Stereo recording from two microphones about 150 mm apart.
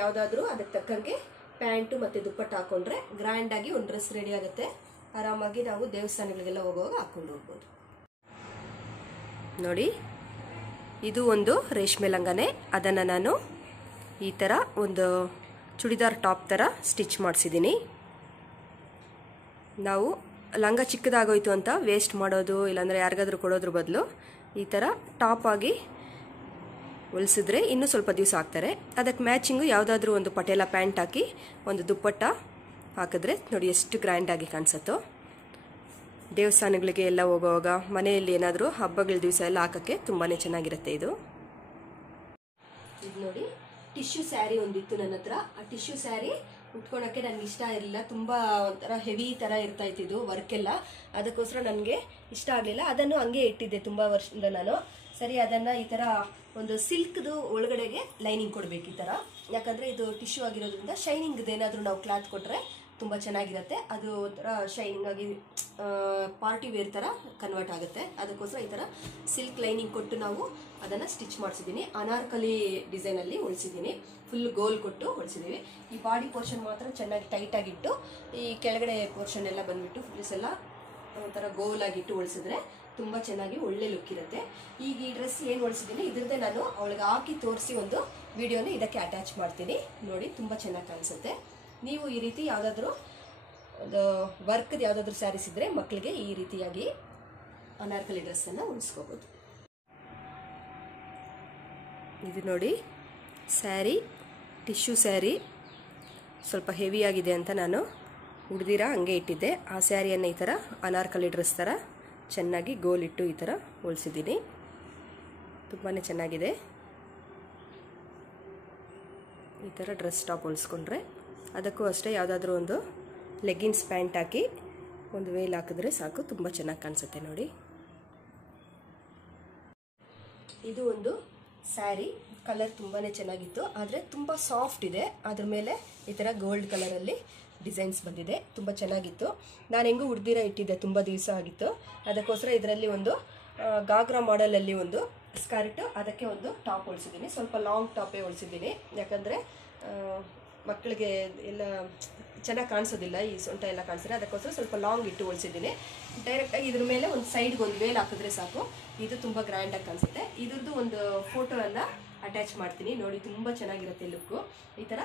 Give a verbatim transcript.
ಯಾವುದಾದ್ರೂ ಅದಕ್ಕೆ ತಕ್ಕಂಗೆ ಪ್ಯಾಂಟು ಮತ್ತು ದುಪ್ಪಟ್ಟು ಹಾಕೊಂಡ್ರೆ ಗ್ರ್ಯಾಂಡ್ ಆಗಿ ಒಂದು ಡ್ರೆಸ್ ರೆಡಿ ಆಗುತ್ತೆ. ಆರಾಮಾಗಿ ನಾವು ದೇವಸ್ಥಾನಗಳಿಗೆಲ್ಲ ಹೋಗುವಾಗ ಹಾಕೊಂಡು ಹೋಗ್ಬೋದು. ನೋಡಿ, ಇದು ಒಂದು ರೇಷ್ಮೆ ಲಂಗನೆ. ಅದನ್ನು ನಾನು ಈ ಥರ ಒಂದು ಚೂಡಿದಾರ್ ಟಾಪ್ ಥರ ಸ್ಟಿಚ್ ಮಾಡಿಸಿದ್ದೀನಿ. ನಾವು ಲಂಗ ಚಿಕ್ಕದಾಗೋಯ್ತು ಅಂತ ವೇಸ್ಟ್ ಮಾಡೋದು ಇಲ್ಲಾಂದರೆ ಯಾರಿಗಾದ್ರೂ ಕೊಡೋದ್ರ ಬದಲು ಈ ಥರ ಟಾಪ್ ಆಗಿ ಹೊಲಿಸಿದ್ರೆ ಇನ್ನೂ ಸ್ವಲ್ಪ ದಿವಸ ಹಾಕ್ತಾರೆ. ಅದಕ್ಕೆ ಮ್ಯಾಚಿಂಗು ಯಾವುದಾದ್ರೂ ಒಂದು ಪಟೇಲ ಪ್ಯಾಂಟ್ ಹಾಕಿ ಒಂದು ದುಪ್ಪಟ್ಟ ಹಾಕಿದ್ರೆ ನೋಡಿ ಎಷ್ಟು ಗ್ರ್ಯಾಂಡಾಗಿ ಕಾಣಿಸುತ್ತೋ. ದೇವಸ್ಥಾನಗಳಿಗೆ ಎಲ್ಲ ಹೋಗುವಾಗ ಮನೆಯಲ್ಲಿ ಏನಾದರೂ ಹಬ್ಬಗಳ ದಿವಸ ಎಲ್ಲ ಹಾಕೋಕ್ಕೆ ತುಂಬಾ ಚೆನ್ನಾಗಿರುತ್ತೆ. ಇದು ಇದು ನೋಡಿ, ಟಿಶ್ಯೂ ಸ್ಯಾರಿ ಒಂದಿತ್ತು ನನ್ನ ಹತ್ರ. ಆ ಟಿಶ್ಯೂ ಸ್ಯಾರಿ ಉಟ್ಕೊಳಕ್ಕೆ ನನಗೆ ಇಷ್ಟ ಇರಲಿಲ್ಲ, ತುಂಬ ಒಂಥರ ಹೆವಿ ಥರ ಇರ್ತಾ ಇತ್ತಿದ್ದು ವರ್ಕೆಲ್ಲ. ಅದಕ್ಕೋಸ್ಕರ ನನಗೆ ಇಷ್ಟ ಆಗಲಿಲ್ಲ. ಅದನ್ನು ಹಂಗೆ ಇಟ್ಟಿದ್ದೆ ತುಂಬ ವರ್ಷದಿಂದ ನಾನು. ಸರಿ, ಅದನ್ನು ಈ ಥರ ಒಂದು ಸಿಲ್ಕ್ದು ಒಳಗಡೆಗೆ ಲೈನಿಂಗ್ ಕೊಡಬೇಕು ಈ ಥರ. ಯಾಕಂದರೆ ಇದು ಟಿಶ್ಯೂ ಆಗಿರೋದ್ರಿಂದ ಶೈನಿಂಗ್ದು ಏನಾದರೂ ನಾವು ಕ್ಲಾತ್ ಕೊಟ್ಟರೆ ತುಂಬ ಚೆನ್ನಾಗಿರುತ್ತೆ. ಅದು ಒಂಥರ ಶೈನಿಂಗ್ ಆಗಿ ಪಾರ್ಟಿ ವೇರ್ ಥರ ಕನ್ವರ್ಟ್ ಆಗುತ್ತೆ. ಅದಕ್ಕೋಸ್ಕರ ಈ ಥರ ಸಿಲ್ಕ್ ಲೈನಿಂಗ್ ಕೊಟ್ಟು ನಾವು ಅದನ್ನು ಸ್ಟಿಚ್ ಮಾಡಿಸಿದ್ದೀನಿ. ಅನಾರ್ಕಲಿ ಡಿಸೈನಲ್ಲಿ ಹೊಲಿಸಿದ್ದೀನಿ. ಫುಲ್ ಗೋಲ್ ಕೊಟ್ಟು ಹೊಲಿಸಿದ್ದೀವಿ. ಈ ಬಾಡಿ ಪೋರ್ಷನ್ ಮಾತ್ರ ಚೆನ್ನಾಗಿ ಟೈಟಾಗಿಟ್ಟು ಈ ಕೆಳಗಡೆ ಪೋರ್ಷನ್ ಎಲ್ಲ ಬಂದುಬಿಟ್ಟು ಫುಲ್ಸ್ ಎಲ್ಲ ಒಂಥರ ಗೋಲಾಗಿಟ್ಟು ಹೊಲಿಸಿದ್ರೆ ತುಂಬ ಚೆನ್ನಾಗಿ ಒಳ್ಳೆ ಲುಕ್ ಇರುತ್ತೆ. ಈಗ ಈ ಡ್ರೆಸ್ ಏನು ಹೊಲಿಸಿದ್ದೀನಿ ಇದ್ರದ್ದೇ ನಾನು ಅವಳಿಗೆ ಹಾಕಿ ತೋರಿಸಿ ಒಂದು ವಿಡಿಯೋನ ಇದಕ್ಕೆ ಅಟ್ಯಾಚ್ ಮಾಡ್ತೀನಿ. ನೋಡಿ, ತುಂಬ ಚೆನ್ನಾಗಿ ಕಾಣಿಸುತ್ತೆ. ನೀವು ಈ ರೀತಿ ಯಾವುದಾದ್ರೂ ಒಂದು ವರ್ಕ್ದು ಯಾವುದಾದ್ರೂ ಸ್ಯಾರೀಸ್ ಇದ್ದರೆ ಮಕ್ಕಳಿಗೆ ಈ ರೀತಿಯಾಗಿ ಅನಾರ್ಕಲಿ ಡ್ರೆಸ್ಸನ್ನು ಹೊಲಿಸ್ಕೋಬೋದು. ಇದು ನೋಡಿ, ಸ್ಯಾರಿ ಟಿಶ್ಯೂ ಸ್ಯಾರಿ ಸ್ವಲ್ಪ ಹೆವಿಯಾಗಿದೆ ಅಂತ ನಾನು ಉಡ್ದಿರ ಹಂಗೆ ಇಟ್ಟಿದ್ದೆ. ಆ ಸ್ಯಾರಿಯನ್ನು ಈ ಥರ ಅನಾರ್ಕಲಿ ಡ್ರೆಸ್ ಥರ ಚೆನ್ನಾಗಿ ಗೋಲಿಟ್ಟು ಈ ಥರ ಹೊಲಿಸಿದ್ದೀನಿ. ತುಂಬಾ ಚೆನ್ನಾಗಿದೆ. ಈ ಥರ ಡ್ರೆಸ್ ಟಾಪ್ ಹೊಲಿಸ್ಕೊಂಡ್ರೆ ಅದಕ್ಕೂ ಅಷ್ಟೇ ಯಾವುದಾದ್ರೂ ಒಂದು ಲೆಗ್ಗಿನ್ಸ್ ಪ್ಯಾಂಟ್ ಹಾಕಿ ಒಂದು ವೇಲ್ ಹಾಕಿದ್ರೆ ಸಾಕು, ತುಂಬ ಚೆನ್ನಾಗಿ ಕಾಣಿಸುತ್ತೆ. ನೋಡಿ, ಇದು ಒಂದು ಸ್ಯಾರಿ. ಕಲರ್ ತುಂಬಾ ಚೆನ್ನಾಗಿತ್ತು, ಆದರೆ ತುಂಬ ಸಾಫ್ಟ್ ಇದೆ. ಅದ್ರ ಮೇಲೆ ಈ ಥರ ಗೋಲ್ಡ್ ಕಲರಲ್ಲಿ ಡಿಸೈನ್ಸ್ ಬಂದಿದೆ. ತುಂಬ ಚೆನ್ನಾಗಿತ್ತು. ನಾನು ಹೆಂಗೂ ಉಡ್ದಿರ ಇಟ್ಟಿದ್ದೆ, ತುಂಬ ದಿವಸ ಆಗಿತ್ತು. ಅದಕ್ಕೋಸ್ಕರ ಇದರಲ್ಲಿ ಒಂದು ಗಾಗ್ರಾ ಮಾಡೆಲಲ್ಲಿ ಒಂದು ಸ್ಕರ್ಟು, ಅದಕ್ಕೆ ಒಂದು ಟಾಪ್ ಹೊಲಿಸಿದ್ದೀನಿ. ಸ್ವಲ್ಪ ಲಾಂಗ್ ಟಾಪೇ ಹೊಲಿಸಿದ್ದೀನಿ. ಯಾಕಂದರೆ ಮಕ್ಕಳಿಗೆ ಎಲ್ಲ ಚೆನ್ನಾಗಿ ಕಾಣಿಸೋದಿಲ್ಲ, ಈ ಸೊಂಟ ಎಲ್ಲ ಕಾಣಿಸಿದ್ರೆ. ಅದಕ್ಕೋಸ್ಕರ ಸ್ವಲ್ಪ ಲಾಂಗ್ ಇಟ್ಟು ಹೊಲಿಸಿದ್ದೀನಿ. ಡೈರೆಕ್ಟಾಗಿ ಇದ್ರ ಮೇಲೆ ಒಂದು ಸೈಡ್ಗೆ ಒಂದು ವೇಲ್ ಹಾಕಿದ್ರೆ ಸಾಕು, ಇದು ತುಂಬ ಗ್ರ್ಯಾಂಡಾಗಿ ಕಾಣಿಸುತ್ತೆ. ಇದ್ರದ್ದು ಒಂದು ಫೋಟೋವನ್ನು ಅಟ್ಯಾಚ್ ಮಾಡ್ತೀನಿ. ನೋಡಿ, ತುಂಬ ಚೆನ್ನಾಗಿರುತ್ತೆ ಲುಕ್ಕು. ಈ ಥರ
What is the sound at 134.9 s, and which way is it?
Speech, 50° right (ahead or behind).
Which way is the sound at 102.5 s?
5° right (ahead or behind).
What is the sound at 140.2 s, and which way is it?
Speech, 75° right (ahead or behind).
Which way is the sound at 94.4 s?
70° right (ahead or behind).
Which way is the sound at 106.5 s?
5° right (ahead or behind).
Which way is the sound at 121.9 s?
5° right (ahead or behind).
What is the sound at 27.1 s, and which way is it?
A woman's voice, centre (ahead or behind).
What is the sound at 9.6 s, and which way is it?
Speech, 10° right (ahead or behind).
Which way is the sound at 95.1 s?
55° right (ahead or behind).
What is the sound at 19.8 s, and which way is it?
A woman's voice, 5° right (ahead or behind).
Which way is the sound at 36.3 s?
5° right (ahead or behind).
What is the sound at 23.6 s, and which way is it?
A woman's voice, 5° right (ahead or behind).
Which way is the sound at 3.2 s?
60° right (ahead or behind).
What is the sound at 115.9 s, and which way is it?
A woman's voice, 5° right (ahead or behind).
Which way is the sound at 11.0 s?
5° right (ahead or behind).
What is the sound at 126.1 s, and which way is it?
A woman's voice, 5° right (ahead or behind).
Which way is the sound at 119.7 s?
5° right (ahead or behind).